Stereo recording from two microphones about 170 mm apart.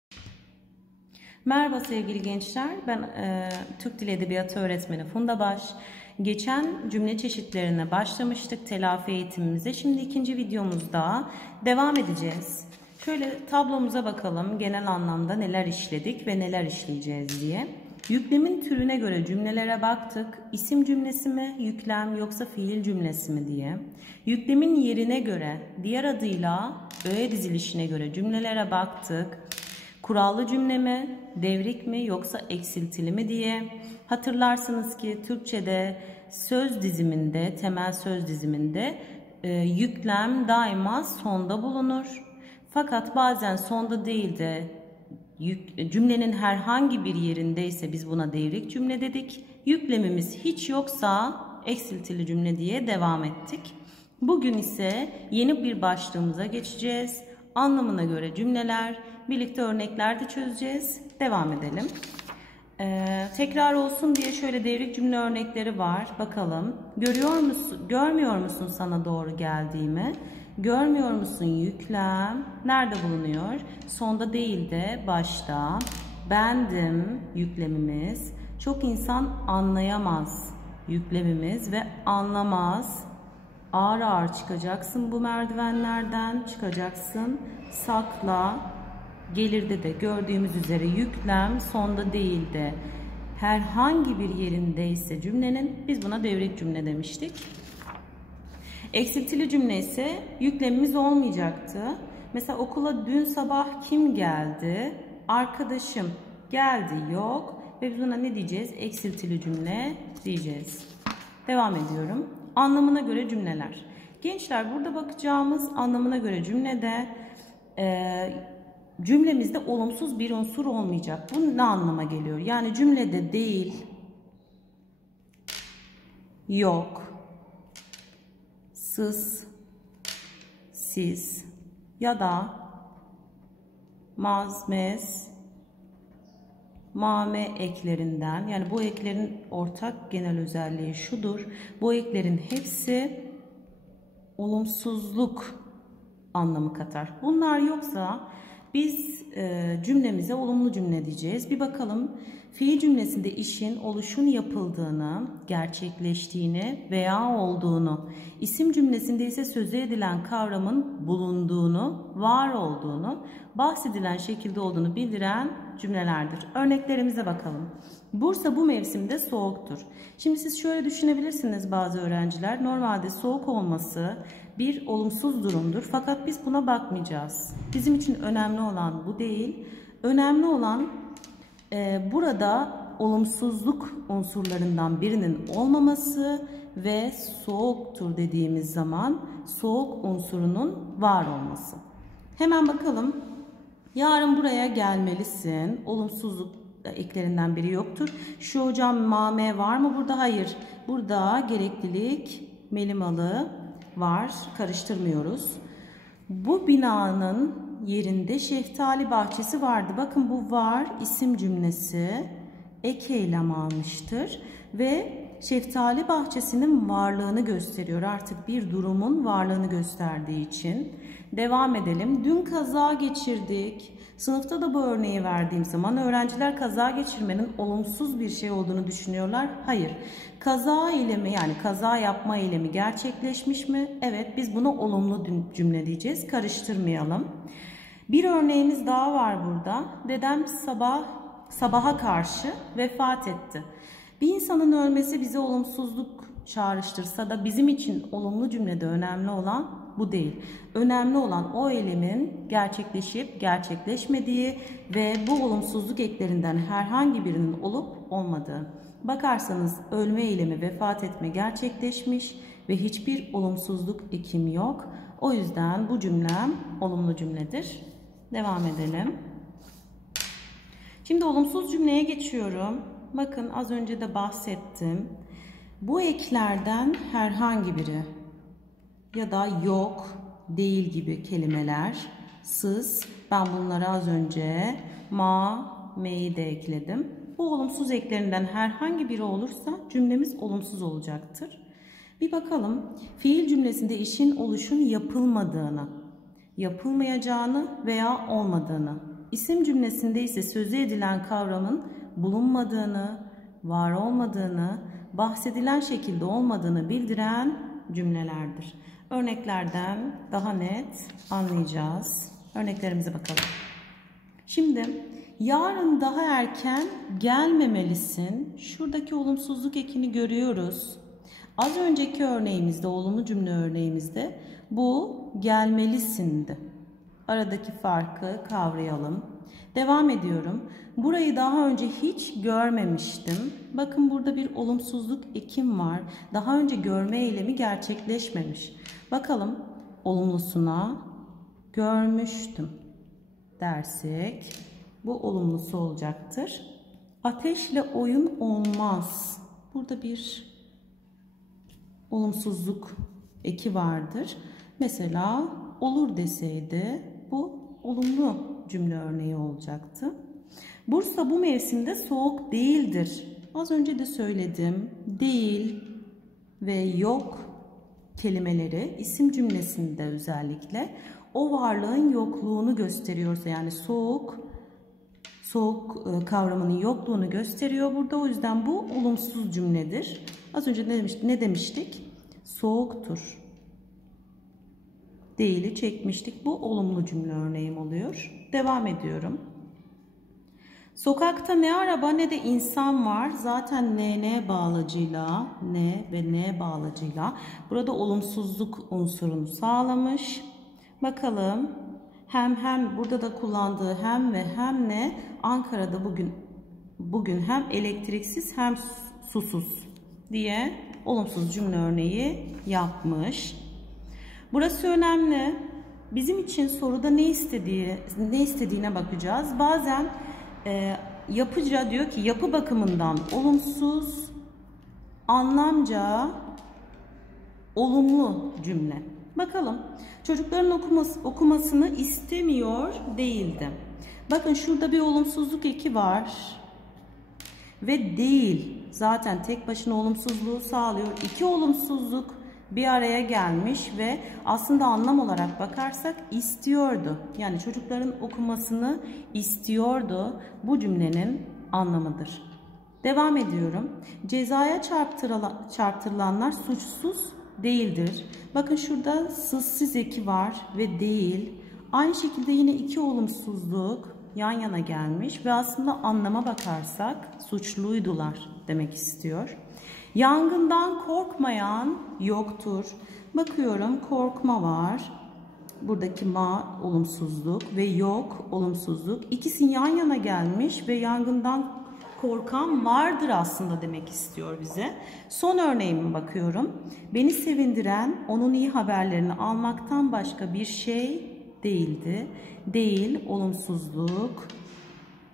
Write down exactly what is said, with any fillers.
Merhaba sevgili gençler, ben e, Türk Dili Edebiyatı öğretmeni Funda Baş. Geçen cümle çeşitlerine başlamıştık telafi eğitimimize. Şimdi ikinci videomuzda devam edeceğiz. Şöyle tablomuza bakalım, genel anlamda neler işledik ve neler işleyeceğiz diye. Yüklemin türüne göre cümlelere baktık. İsim cümlesi mi, yüklem yoksa fiil cümlesi mi diye. Yüklemin yerine göre, diğer adıyla öğe dizilişine göre cümlelere baktık. Kurallı cümle mi, devrik mi yoksa eksiltili mi diye. Hatırlarsınız ki Türkçe'de söz diziminde, temel söz diziminde e, yüklem daima sonda bulunur. Fakat bazen sonda değil de yük, cümlenin herhangi bir yerindeyse biz buna devrik cümle dedik. Yüklemimiz hiç yoksa eksiltili cümle diye devam ettik. Bugün ise yeni bir başlığımıza geçeceğiz. Anlamına göre cümleler, birlikte örnekler de çözeceğiz. Devam edelim. Ee, tekrar olsun diye şöyle devrik cümle örnekleri var. Bakalım. Görüyor musun? Görmüyor musun sana doğru geldiğimi? Görmüyor musun yüklem? Nerede bulunuyor? Sonda değil de başta. Bendim yüklemimiz. Çok insan anlayamaz yüklemimiz ve anlamaz. Ağır ağır çıkacaksın bu merdivenlerden. Çıkacaksın. Sakla. Gelirde de gördüğümüz üzere yüklem sonda değil de herhangi bir yerindeyse cümlenin biz buna devrik cümle demiştik. Eksiltili cümle ise yüklemimiz olmayacaktı. Mesela okula dün sabah kim geldi? Arkadaşım geldi yok ve biz buna ne diyeceğiz? Eksiltili cümle diyeceğiz. Devam ediyorum. Anlamına göre cümleler. Gençler burada bakacağımız anlamına göre cümlede e, cümlemizde olumsuz bir unsur olmayacak. Bu ne anlama geliyor? Yani cümlede değil, yok, sız, siz ya da maz, mez, mame eklerinden, yani bu eklerin ortak genel özelliği şudur. Bu eklerin hepsi olumsuzluk anlamı katar. Bunlar yoksa biz e, cümlemize olumlu cümle diyeceğiz. Bir bakalım fiil cümlesinde işin, oluşun yapıldığını, gerçekleştiğini veya olduğunu, isim cümlesinde ise söze edilen kavramın bulunduğunu, var olduğunu, bahsedilen şekilde olduğunu bildiren cümlelerdir. Örneklerimize bakalım. Bursa bu mevsimde soğuktur. Şimdi siz şöyle düşünebilirsiniz bazı öğrenciler. Normalde soğuk olması bir olumsuz durumdur. Fakat biz buna bakmayacağız. Bizim için önemli olan bu değil. Önemli olan e, burada olumsuzluk unsurlarından birinin olmaması ve soğuktur dediğimiz zaman soğuk unsurunun var olması. Hemen bakalım. Yarın buraya gelmelisin. Olumsuzluk eklerinden biri yoktur. Şu hocam mame var mı burada? Hayır. Burada gereklilik melimalı var. Karıştırmıyoruz. Bu binanın yerinde şeftali bahçesi vardı. Bakın bu var isim cümlesi ek eylem almıştır ve şeftali bahçesinin varlığını gösteriyor. Artık bir durumun varlığını gösterdiği için. Devam edelim. Dün kaza geçirdik. Sınıfta da bu örneği verdiğim zaman öğrenciler kaza geçirmenin olumsuz bir şey olduğunu düşünüyorlar. Hayır. Kaza eylemi, yani kaza yapma eylemi gerçekleşmiş mi? Evet, biz buna olumlu cümle diyeceğiz. Karıştırmayalım. Bir örneğimiz daha var burada. Dedem sabah sabaha karşı vefat etti. Bir insanın ölmesi bize olumsuzluk çağrıştırsa da bizim için olumlu cümlede önemli olan bu değil. Önemli olan o eylemin gerçekleşip gerçekleşmediği ve bu olumsuzluk eklerinden herhangi birinin olup olmadığı. Bakarsanız ölme eylemi, vefat etme gerçekleşmiş. ve hiçbir olumsuzluk ekim yok. O yüzden bu cümlem olumlu cümledir. Devam edelim. Şimdi olumsuz cümleye geçiyorum. Bakın az önce de bahsettim. Bu eklerden herhangi biri ya da yok, değil gibi kelimeler, sız, ben bunları az önce ma, me'yi de ekledim. Bu olumsuz eklerinden herhangi biri olursa cümlemiz olumsuz olacaktır. Bir bakalım fiil cümlesinde işin oluşun yapılmadığını, yapılmayacağını veya olmadığını, isim cümlesinde ise sözü edilen kavramın bulunmadığını, var olmadığını, bahsedilen şekilde olmadığını bildiren cümlelerdir. Örneklerden daha net anlayacağız. Örneklerimize bakalım. Şimdi yarın daha erken gelmemelisin. Şuradaki olumsuzluk ekini görüyoruz. Az önceki örneğimizde, olumlu cümle örneğimizde bu gelmelisindi. Aradaki farkı kavrayalım. Devam ediyorum. Burayı daha önce hiç görmemiştim. Bakın burada bir olumsuzluk ekim var. Daha önce görme eylemi gerçekleşmemiş. Bakalım olumlusuna görmüştüm dersek bu olumlusu olacaktır. Ateşle oyun olmaz. Burada bir olumsuzluk eki vardır. Mesela olur deseydi bu olumlu cümle örneği olacaktı. Bursa bu mevsimde soğuk değildir. Az önce de söyledim. Değil ve yok kelimeleri isim cümlesinde özellikle o varlığın yokluğunu gösteriyorsa, yani soğuk soğuk kavramının yokluğunu gösteriyor burada. O yüzden bu olumsuz cümledir. Az önce ne demiştik? Ne demiştik? Soğuktur. Değili çekmiştik. Bu olumlu cümle örneğim oluyor. Devam ediyorum. Sokakta ne araba ne de insan var. Zaten ne ne bağlacıyla, ne ve ne bağlacıyla burada olumsuzluk unsurunu sağlamış. Bakalım. Hem hem burada da kullandığı hem ve hem ne Ankara'da bugün bugün hem elektriksiz hem susuz diye olumsuz cümle örneği yapmış. Burası önemli. Bizim için soruda ne istediği ne istediğine bakacağız. Bazen e, yapıca diyor ki yapı bakımından olumsuz, anlamca olumlu cümle. Bakalım. Çocukların okuması, okumasını istemiyor değildi. Bakın şurada bir olumsuzluk eki var. Ve değil. Zaten tek başına olumsuzluğu sağlıyor. İki olumsuzluk bir araya gelmiş ve aslında anlam olarak bakarsak istiyordu. Yani çocukların okumasını istiyordu. Bu cümlenin anlamıdır. Devam ediyorum. Cezaya çarptırılanlar suçsuz değildir. Bakın şurada sızsız eki var ve değil. Aynı şekilde yine iki olumsuzluk yan yana gelmiş ve aslında anlama bakarsak suçluydular demek istiyor. Yangından korkmayan yoktur. Bakıyorum korkma var. Buradaki ma olumsuzluk ve yok olumsuzluk. İkisi yan yana gelmiş ve yangından korkan vardır aslında demek istiyor bize. Son örneğime bakıyorum. Beni sevindiren onun iyi haberlerini almaktan başka bir şey değildi. Değil, olumsuzluk,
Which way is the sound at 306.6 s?
15° left (ahead or behind).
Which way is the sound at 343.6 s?
15° left (ahead or behind).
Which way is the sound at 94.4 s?
10° left (ahead or behind).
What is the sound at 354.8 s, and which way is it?
A woman's voice, 25° left (ahead or behind).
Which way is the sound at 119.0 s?
15° left (ahead or behind).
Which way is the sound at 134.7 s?
10° left (ahead or behind).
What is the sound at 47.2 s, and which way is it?
A woman's voice, 5° left (ahead or behind).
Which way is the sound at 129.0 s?
15° left (ahead or behind).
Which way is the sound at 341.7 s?
20° left (ahead or behind).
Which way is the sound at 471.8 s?
15° left (ahead or behind).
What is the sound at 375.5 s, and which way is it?
A woman's voice, 15° left (ahead or behind).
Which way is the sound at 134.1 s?
10° left (ahead or behind).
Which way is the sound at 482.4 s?
5° left (ahead or behind).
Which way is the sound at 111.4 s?
15° left (ahead or behind).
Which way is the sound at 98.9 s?
10° left (ahead or behind).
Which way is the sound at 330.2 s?
20° left (ahead or behind).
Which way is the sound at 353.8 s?
20° left (ahead or behind).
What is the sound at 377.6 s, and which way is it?
Speech, 15° left (ahead or behind).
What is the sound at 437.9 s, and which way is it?
A woman's voice, 15° left (ahead or behind).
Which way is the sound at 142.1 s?
10° left (ahead or behind).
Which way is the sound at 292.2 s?
20° left (ahead or behind).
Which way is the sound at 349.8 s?
30° left (ahead or behind).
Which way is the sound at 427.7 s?
20° left (ahead or behind).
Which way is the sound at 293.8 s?
20° left (ahead or behind).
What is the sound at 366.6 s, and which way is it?
Speech, 20° left (ahead or behind).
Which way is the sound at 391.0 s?
10° left (ahead or behind).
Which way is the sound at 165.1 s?
5° left (ahead or behind).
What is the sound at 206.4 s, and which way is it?
A woman's voice, 15° left (ahead or behind).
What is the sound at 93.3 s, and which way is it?
A woman's voice, 15° left (ahead or behind).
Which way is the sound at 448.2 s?
10° left (ahead or behind).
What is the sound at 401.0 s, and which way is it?
A woman's voice, 10° left (ahead or behind).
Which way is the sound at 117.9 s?
15° left (ahead or behind).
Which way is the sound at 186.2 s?
20° left (ahead or behind).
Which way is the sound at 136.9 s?
10° left (ahead or behind).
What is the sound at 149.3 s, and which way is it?
Speech, 15° left (ahead or behind).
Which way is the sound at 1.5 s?
10° left (ahead or behind).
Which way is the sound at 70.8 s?
20° left (ahead or behind).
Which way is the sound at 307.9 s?
10° left (ahead or behind).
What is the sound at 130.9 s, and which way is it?
A woman's voice, 15° left (ahead or behind).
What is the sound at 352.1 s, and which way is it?
A woman's voice, 20° left (ahead or behind).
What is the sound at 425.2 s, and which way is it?
A woman's voice, 15° left (ahead or behind).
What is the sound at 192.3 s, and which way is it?
A woman's voice, 20° left (ahead or behind).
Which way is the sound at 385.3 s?
15° left (ahead or behind).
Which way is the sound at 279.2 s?
20° left (ahead or behind).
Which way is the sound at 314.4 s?
10° left (ahead or behind).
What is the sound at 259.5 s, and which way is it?
A woman's voice, 15° left (ahead or behind).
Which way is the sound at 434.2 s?
20° left (ahead or behind).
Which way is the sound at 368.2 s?
15° left (ahead or behind).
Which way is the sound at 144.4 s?
5° left (ahead or behind).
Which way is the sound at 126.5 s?
15° left (ahead or behind).